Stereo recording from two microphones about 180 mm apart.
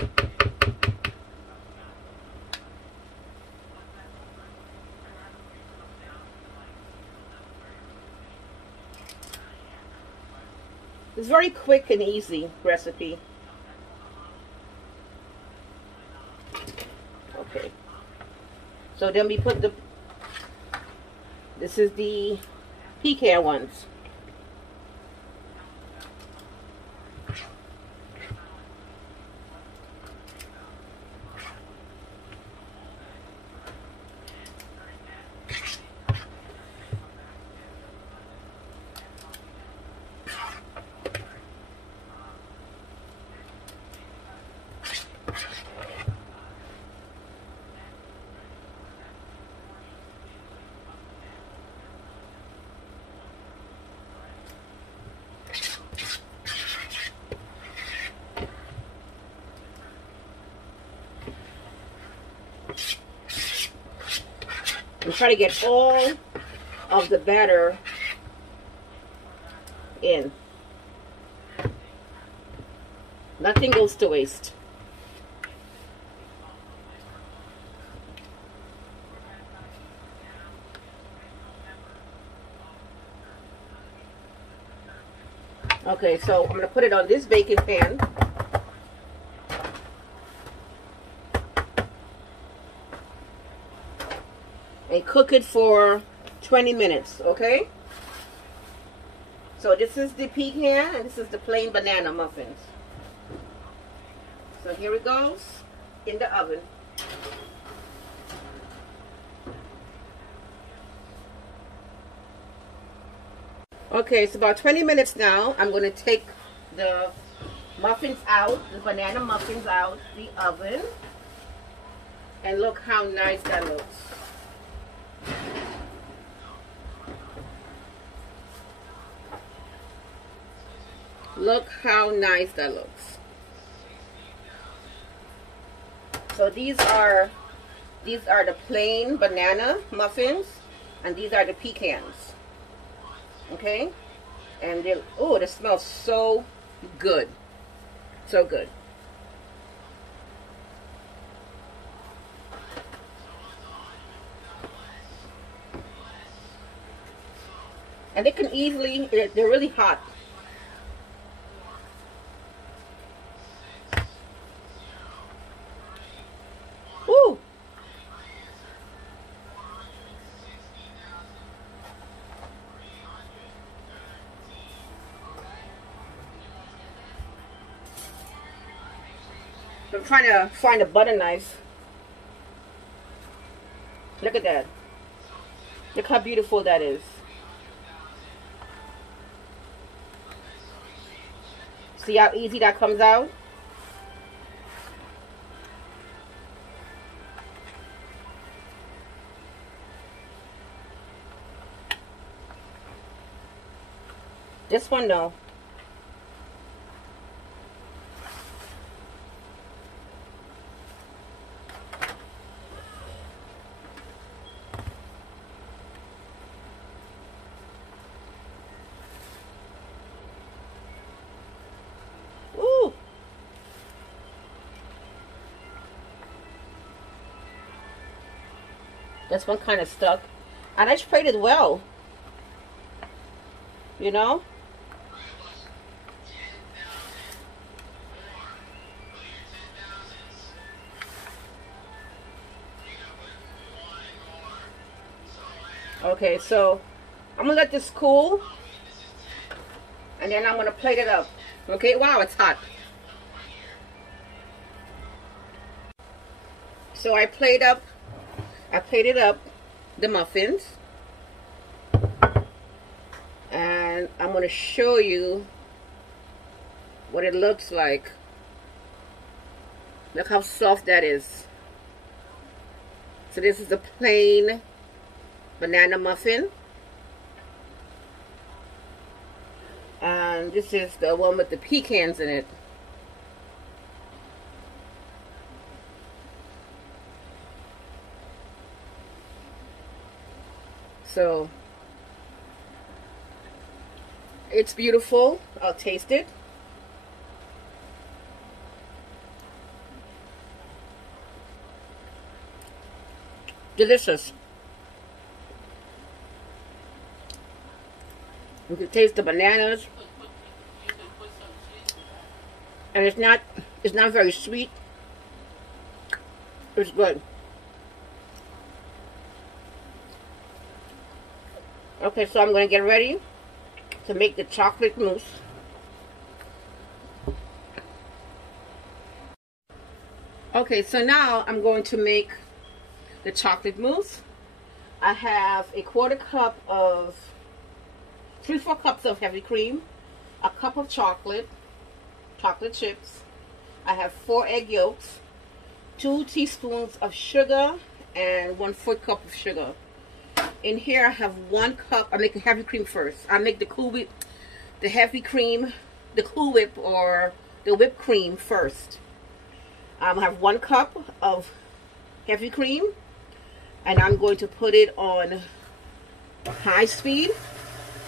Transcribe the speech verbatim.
It's a very quick and easy recipe. Okay. So then we put the, this is the pecan ones. And try to get all of the batter in. Nothing goes to waste. Okay, so I'm going to put it on this baking pan. And cook it for twenty minutes, okay? So this is the pecan and this is the plain banana muffins. So here it goes in the oven. Okay, it's about twenty minutes now. I'm going to take the muffins out, the banana muffins out the oven. And look how nice that looks. Look how nice that looks. So these are these are the plain banana muffins, and these are the pecans. Okay, and they oh, they smell so good, so good. And they can easily, they're really hot. Woo! I'm trying to find a butter knife. Look at that. Look how beautiful that is. See how easy that comes out? This one, no. This one kind of stuck. And I sprayed it well. You know? Okay, so I'm going to let this cool. And then I'm going to plate it up. Okay? Wow, it's hot. So I plate up. I plated up the muffins, and I'm going to show you what it looks like. Look how soft that is. So this is a plain banana muffin, and this is the one with the pecans in it. So, it's beautiful. I'll taste it. Delicious. You can taste the bananas. And it's not, it's not very sweet. It's good. Okay, so I'm going to get ready to make the chocolate mousse. Okay, so now I'm going to make the chocolate mousse. I have a quarter cup of, three, four cups of heavy cream, a cup of chocolate, chocolate chips. I have four egg yolks, two teaspoons of sugar, and one fourth cup of sugar. In here I have one cup. I make the heavy cream first. I make the Cool Whip, the heavy cream, the Cool Whip or the whipped cream first. Um, I have one cup of heavy cream, and I'm going to put it on high speed.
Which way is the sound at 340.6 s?
45° left (ahead or behind).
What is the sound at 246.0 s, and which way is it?
Speech, 45° left (ahead or behind).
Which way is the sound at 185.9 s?
45° left (ahead or behind).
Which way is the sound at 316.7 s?
45° left (ahead or behind).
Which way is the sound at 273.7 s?
55° left (ahead or behind).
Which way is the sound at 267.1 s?
50° left (ahead or behind).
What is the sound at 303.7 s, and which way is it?
Speech, 50° left (ahead or behind).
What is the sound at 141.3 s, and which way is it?
Speech, 50° left (ahead or behind).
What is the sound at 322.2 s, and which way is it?
Speech, 45° left (ahead or behind).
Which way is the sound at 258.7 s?
50° left (ahead or behind).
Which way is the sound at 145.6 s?
50° left (ahead or behind).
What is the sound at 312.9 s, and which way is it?
A woman's voice, 45° left (ahead or behind).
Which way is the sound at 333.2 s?
55° left (ahead or behind).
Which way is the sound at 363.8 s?
45° left (ahead or behind).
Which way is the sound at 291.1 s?
50° left (ahead or behind).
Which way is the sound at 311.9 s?
50° left (ahead or behind).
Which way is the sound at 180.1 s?
65° left (ahead or behind).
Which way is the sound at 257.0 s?
55° left (ahead or behind).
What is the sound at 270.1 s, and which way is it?
A woman's voice, 55° left (ahead or behind).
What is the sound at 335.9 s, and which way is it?
Speech, 45° left (ahead or behind).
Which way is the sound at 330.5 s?
50° left (ahead or behind).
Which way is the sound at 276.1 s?
50° left (ahead or behind).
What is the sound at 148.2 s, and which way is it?
Speech, 55° left (ahead or behind).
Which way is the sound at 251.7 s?
60° left (ahead or behind).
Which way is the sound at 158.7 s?
50° left (ahead or behind).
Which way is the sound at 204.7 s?
35° left (ahead or behind).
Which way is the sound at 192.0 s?
40° left (ahead or behind).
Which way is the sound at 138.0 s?
50° left (ahead or behind).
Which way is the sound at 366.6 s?
40° left (ahead or behind).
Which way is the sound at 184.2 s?
40° left (ahead or behind).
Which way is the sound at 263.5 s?
45° left (ahead or behind).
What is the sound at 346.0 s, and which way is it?
Speech, 45° left (ahead or behind).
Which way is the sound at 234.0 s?
35° left (ahead or behind).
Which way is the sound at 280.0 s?
40° left (ahead or behind).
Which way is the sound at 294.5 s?
55° left (ahead or behind).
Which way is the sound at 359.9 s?
40° left (ahead or behind).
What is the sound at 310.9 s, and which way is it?
Tick-tock, 45° left (ahead or behind).